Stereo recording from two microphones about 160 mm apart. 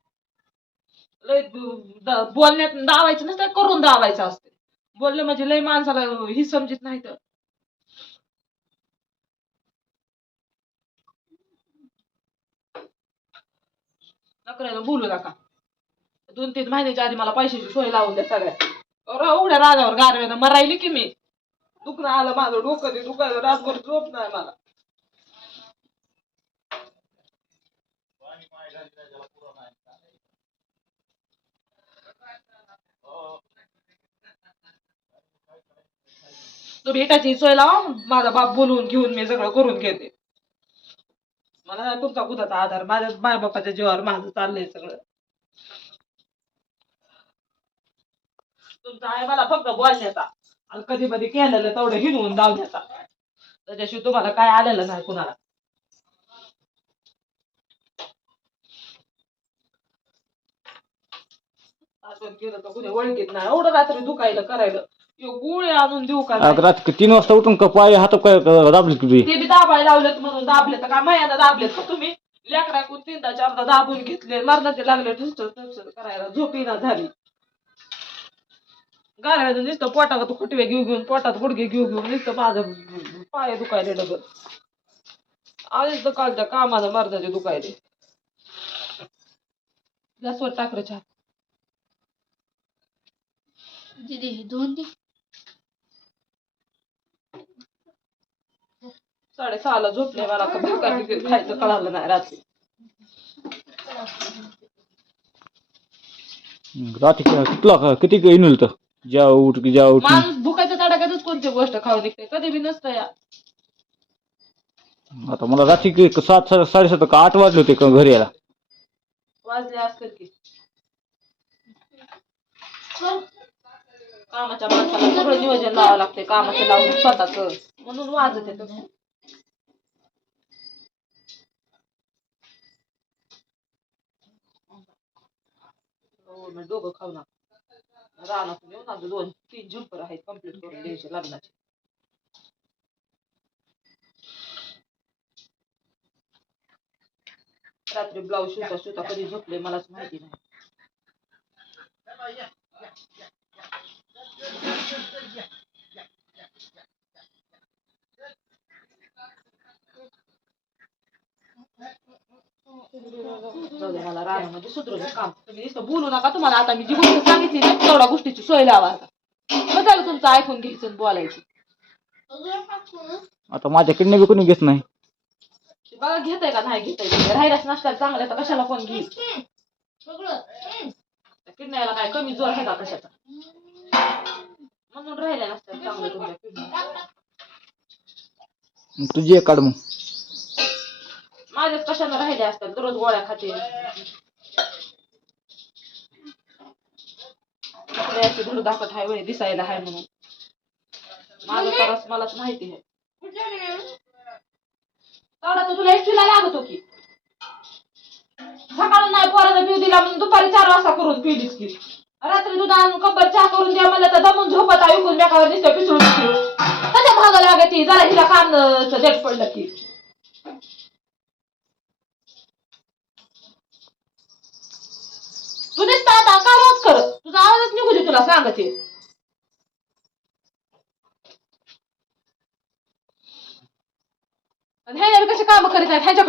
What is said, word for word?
लय बोलण्यात दावायचं नसतं, करून दावायचं असते. बोललं म्हणजे लय माणसाला ही समजत नाही. तर नकरायला बोलू नका. दोन तीन महिन्याच्या आधी मला पैशाची सोय लावून द्या सगळ्या. उघड्या रागावर गारव्यानं मरायली की मी. दुखणं आलं माझं, डोकं ते दुखायला, रातभर झोप नाही मला. तो भेटायची सोय लावा, माझा बाप बोलवून घेऊन मी सगळं करून घेते. मला तुमचा कुदाचा आधार, माझ्या माय बापाच्या जीवावर माझं चाललंय सगळं. तुमचा आहे मला फक्त बोलण्याचा आणि कधी कधी केलेलं तेवढं हिनवून दावण्याचा. त्याच्याशिवाय तुम्हाला काय आलेलं नाही कुणाला. असं केलं तर कुठे ओळखीत नाही. एवढं रात्री दुखायला करायला गोळी आणून देऊ का? रात्री तीन वाजता उठून पाय हात काय दाबले तुझे? ते बी दाबायला लावलेत म्हणून दाबले तर काय महिन्याला दाबलेत का तुम्ही? लेकराकून तीनदा चारदा दाबून घेतले, मरणाचे लागले करायला, झोपीना झाली. गारव्याचं नुसतं पोटात खुटवे घेऊ घेऊन, पोटात गुडघे घेऊ घेऊन नुसतं माझं पाय दुखायले डबल. आधीच तर कालच्या कामानं मरणाचे दुखायले. गॅसवर टाकरे चहा. दीदी दोन दे. साडेसहाला झोपले, मला भाकर खायचं कळालं नाही रात्री. रात्री कितला किती येईल तर ज्या उठ ज्या उठ माणूस भुकायच्या तडाख्यातच कोणती गोष्ट खाऊ निघते, कधी बी नसतं या. आता मला रात्री सात साडेसात का आठ वाजले होते घरी यायला. वाजले असतील की. कामाच्या माणसाला सगळं नियोजन लावावं लागते, कामाचं लावून स्वतःच, म्हणून वाजत येत. दोघं खाऊ ना रानातून येऊन आज दोन तीन झंपर आहेत कम्प्लीट करून द्यायचे लग्नाचे. रात्री ब्लाऊज शिवता शिवता कधी झोपले मलाच माहिती नाही. मला रानामध्ये सुधरून काम. तुम्ही नुसतं बोलू नका. तुम्हाला आता मी जी गोष्ट सांगितली ना तेवढ्या गोष्टीची सोय लावा. मग झालं तुमचं ऐकून घ्यायचं बोलायचं. आता माझ्याकडनं बी कोणी घेत नाही. बघा घेताय का नाही घेताय. राहिलाच नसतात चांगल्या तर कशाला कोण घेईल. किडण्याला काय कमी जोर आहे का कशाचा, म्हणून राहिल्या नसतात चांगलं तुमच्या किडण्या. तुझी एक काढ मग. माझ्याच कशाला राहिल्या असतात, दररोज गोळ्या खाते. अशी धूळ दाखवत हाय वय दिसायला हाय म्हणून. माझं तरच मलाच माहिती आहे. तेवढा तर तुला एकटीला लागतो की. सकाळून नाही पोराचा पिऊ दिला म्हणून दुपारी चार वाजता करून पिलीस की. रात्री दूध आणून कब्बर चहा करून द्या मला तर दमून झोपत ऐकून मेकावर दिसतं पिसळून पिसळून. त्याच्या भागा लागते जरा हिला काम देट पडलं की. तू दिसता आता कामच कर. तुझा आवाजच निघू दे तुला सांगते. आणि ह्याच्यावर कशी काम करीत नाही ह्याच्याकडे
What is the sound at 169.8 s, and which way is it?
A woman's voice, 10° right (ahead or behind).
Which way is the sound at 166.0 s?
10° right (ahead or behind).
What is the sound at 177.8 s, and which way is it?
A woman's voice, 5° right (ahead or behind).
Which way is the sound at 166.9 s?
45° left (ahead or behind).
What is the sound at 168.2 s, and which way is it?
A woman's voice, 10° right (ahead or behind).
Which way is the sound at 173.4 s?
25° right (ahead or behind).